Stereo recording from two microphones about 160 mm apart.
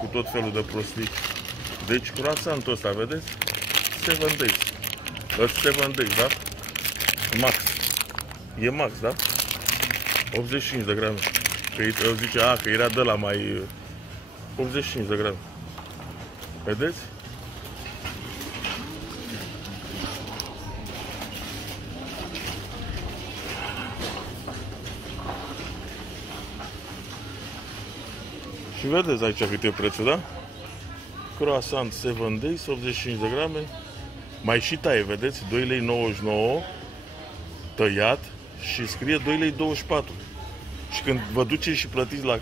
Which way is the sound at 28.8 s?
25° left (ahead or behind).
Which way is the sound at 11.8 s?
15° left (ahead or behind).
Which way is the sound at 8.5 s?
5° left (ahead or behind).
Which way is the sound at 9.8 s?
85° left.